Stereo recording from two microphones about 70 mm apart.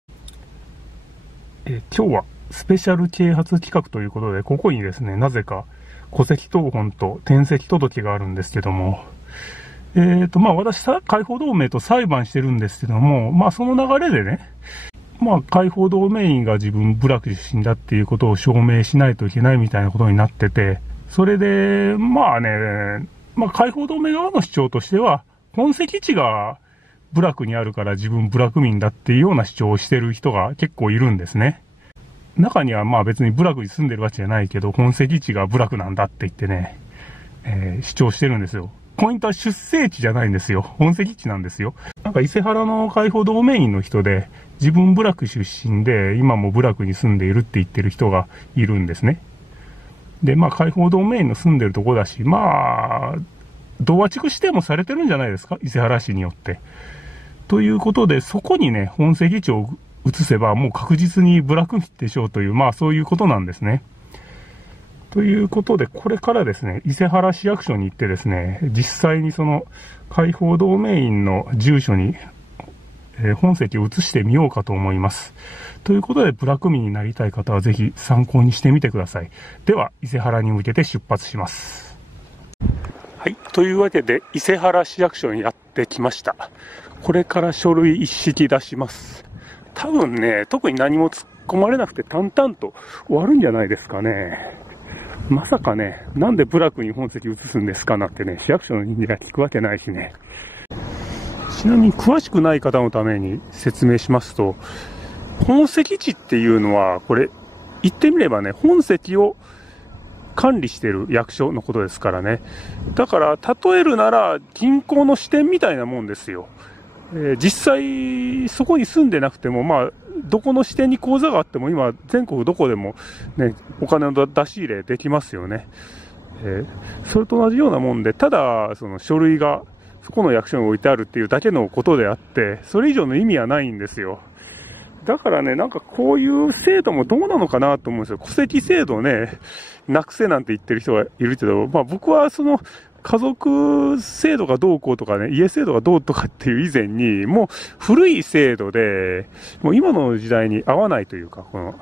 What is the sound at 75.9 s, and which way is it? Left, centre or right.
Speech, left.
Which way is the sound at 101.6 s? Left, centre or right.
Left.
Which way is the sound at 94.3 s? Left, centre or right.
Right.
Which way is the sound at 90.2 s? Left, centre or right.
Centre.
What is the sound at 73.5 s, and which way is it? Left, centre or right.
Speech, centre.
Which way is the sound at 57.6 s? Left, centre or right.
Centre.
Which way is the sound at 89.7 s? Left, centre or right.
Centre.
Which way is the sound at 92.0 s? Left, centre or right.
Right.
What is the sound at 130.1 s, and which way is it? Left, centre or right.
Speech, right.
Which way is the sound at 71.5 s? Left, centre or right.
Centre.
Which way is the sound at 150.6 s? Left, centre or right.
Centre.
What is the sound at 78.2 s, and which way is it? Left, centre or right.
Speech, centre.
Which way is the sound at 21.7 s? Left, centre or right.
Right.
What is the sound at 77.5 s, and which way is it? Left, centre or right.
Speech, centre.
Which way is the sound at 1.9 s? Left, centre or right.
Centre.